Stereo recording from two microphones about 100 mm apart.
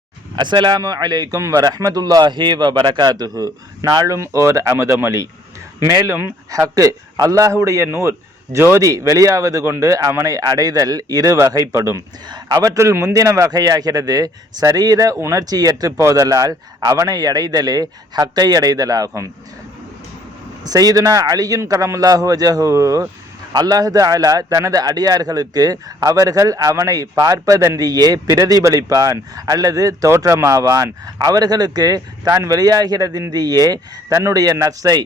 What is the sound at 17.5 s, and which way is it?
Speech, 40° right (ahead or behind).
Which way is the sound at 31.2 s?
40° right (ahead or behind).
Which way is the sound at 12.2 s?
45° right (ahead or behind).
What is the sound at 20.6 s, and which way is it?
Speech, 40° right (ahead or behind).